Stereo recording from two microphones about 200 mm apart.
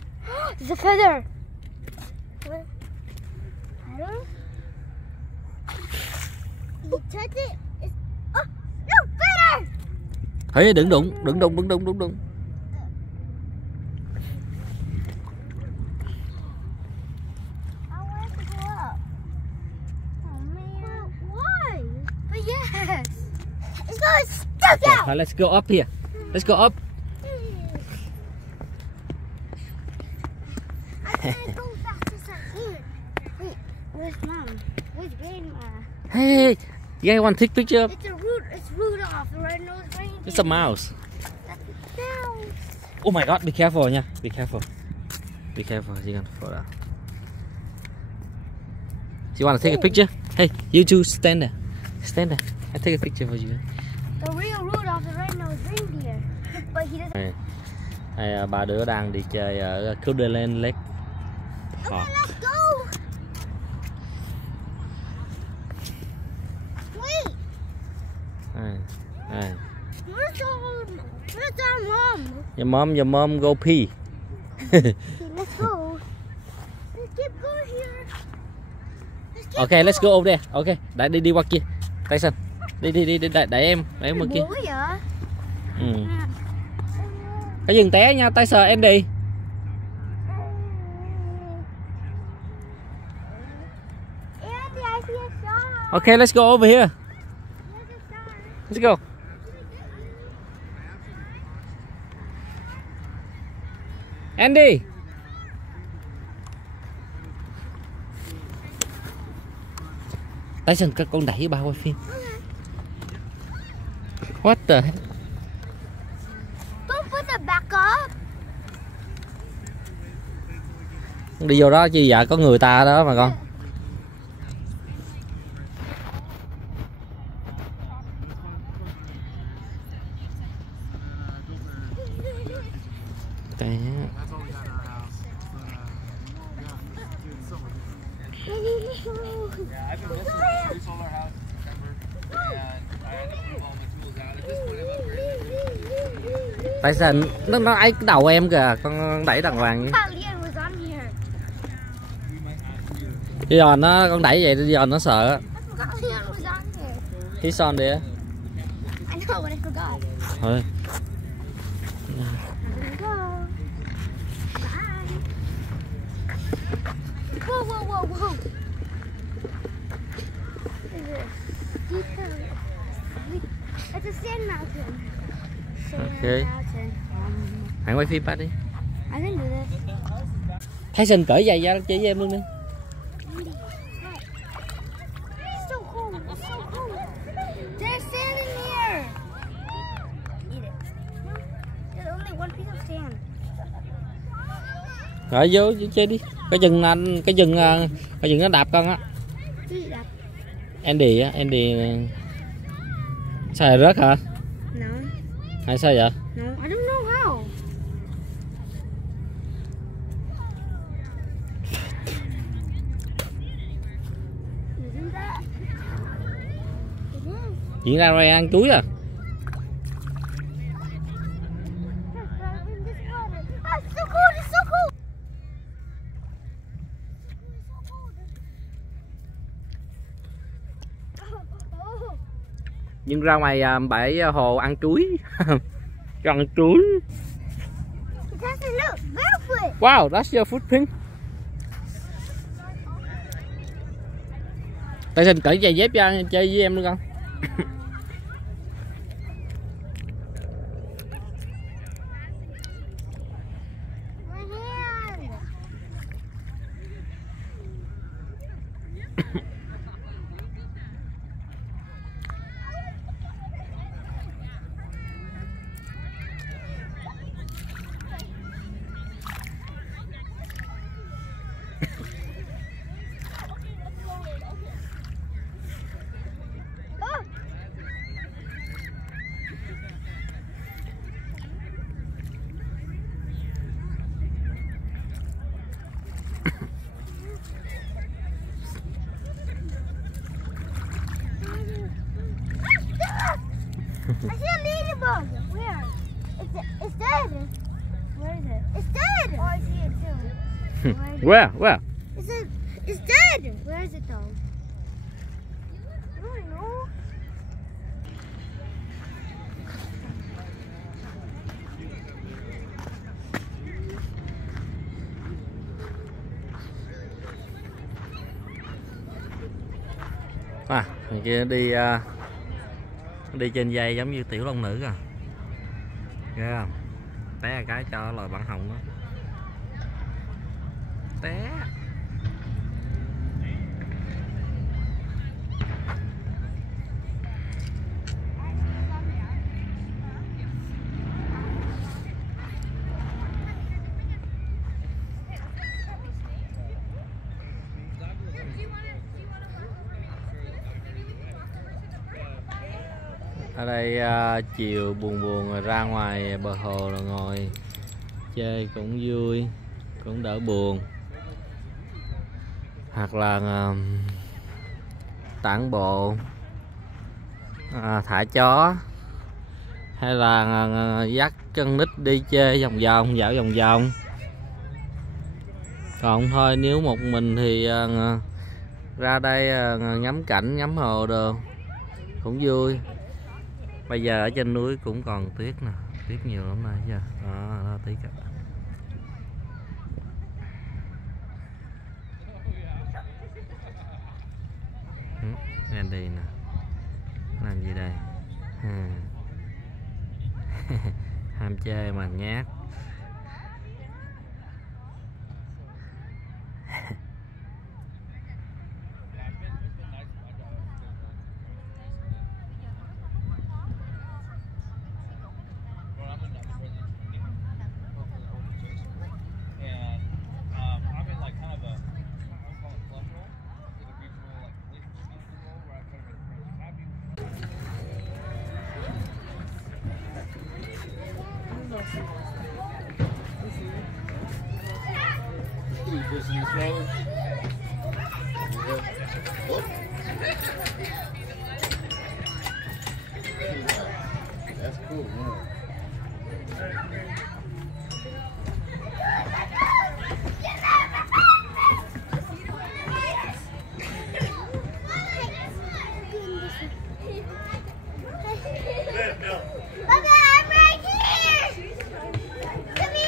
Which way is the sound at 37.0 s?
5° right (ahead or behind).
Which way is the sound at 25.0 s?
40° right (ahead or behind).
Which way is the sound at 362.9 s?
25° right (ahead or behind).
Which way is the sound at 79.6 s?
25° right (ahead or behind).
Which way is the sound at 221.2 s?
45° right (ahead or behind).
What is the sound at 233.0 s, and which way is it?
Speech, 10° right (ahead or behind).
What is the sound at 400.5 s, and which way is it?
Speech, 10° right (ahead or behind).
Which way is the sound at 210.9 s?
60° right (ahead or behind).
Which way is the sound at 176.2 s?
15° right (ahead or behind).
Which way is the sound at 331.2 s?
10° right (ahead or behind).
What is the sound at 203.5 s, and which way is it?
Speech, 40° right (ahead or behind).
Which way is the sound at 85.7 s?
35° right (ahead or behind).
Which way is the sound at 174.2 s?
40° right (ahead or behind).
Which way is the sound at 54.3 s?
15° left (ahead or behind).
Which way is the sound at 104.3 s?
45° right (ahead or behind).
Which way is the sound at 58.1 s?
20° right (ahead or behind).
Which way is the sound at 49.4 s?
20° right (ahead or behind).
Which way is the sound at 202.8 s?
40° right (ahead or behind).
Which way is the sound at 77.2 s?
60° left (ahead or behind).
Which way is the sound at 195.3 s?
20° right (ahead or behind).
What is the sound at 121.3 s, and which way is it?
Speech, 15° right (ahead or behind).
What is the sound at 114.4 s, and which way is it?
Speech, 50° right (ahead or behind).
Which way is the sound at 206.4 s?
50° right (ahead or behind).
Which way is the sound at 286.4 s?
15° right (ahead or behind).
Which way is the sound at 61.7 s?
40° right (ahead or behind).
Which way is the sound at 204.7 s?
50° right (ahead or behind).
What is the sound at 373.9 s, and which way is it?
Children playing, 60° right (ahead or behind).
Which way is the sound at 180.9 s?
35° right (ahead or behind).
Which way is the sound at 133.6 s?
40° right (ahead or behind).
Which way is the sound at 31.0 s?
10° right (ahead or behind).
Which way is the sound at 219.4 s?
5° right (ahead or behind).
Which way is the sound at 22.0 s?
25° right (ahead or behind).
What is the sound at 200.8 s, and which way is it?
Speech, 35° right (ahead or behind).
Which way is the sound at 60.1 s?
30° right (ahead or behind).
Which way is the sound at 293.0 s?
10° right (ahead or behind).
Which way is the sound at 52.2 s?
15° right (ahead or behind).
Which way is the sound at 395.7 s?
10° right (ahead or behind).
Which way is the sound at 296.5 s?
10° right (ahead or behind).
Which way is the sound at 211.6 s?
35° right (ahead or behind).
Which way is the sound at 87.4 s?
40° right (ahead or behind).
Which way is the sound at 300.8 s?
10° right (ahead or behind).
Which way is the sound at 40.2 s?
30° right (ahead or behind).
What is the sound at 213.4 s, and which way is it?
Music, 70° right (ahead or behind).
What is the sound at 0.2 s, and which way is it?
Speech, 20° right (ahead or behind).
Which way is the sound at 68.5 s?
20° right (ahead or behind).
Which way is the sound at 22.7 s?
10° right (ahead or behind).